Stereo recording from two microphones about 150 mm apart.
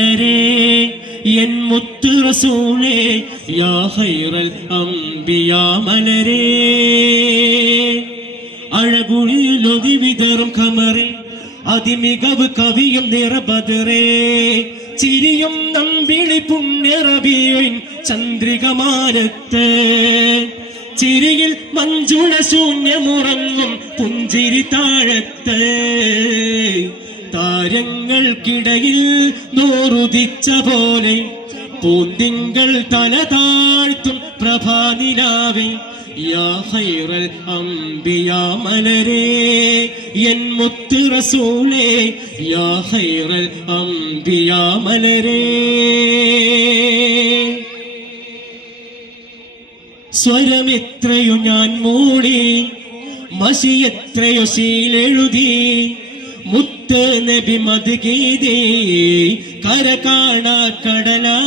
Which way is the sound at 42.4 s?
35° right (ahead or behind).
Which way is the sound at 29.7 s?
30° left (ahead or behind).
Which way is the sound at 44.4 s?
35° right (ahead or behind).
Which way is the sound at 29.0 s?
35° right (ahead or behind).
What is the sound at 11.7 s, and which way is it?
Music, 25° left (ahead or behind).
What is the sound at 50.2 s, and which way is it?
Music, 30° left (ahead or behind).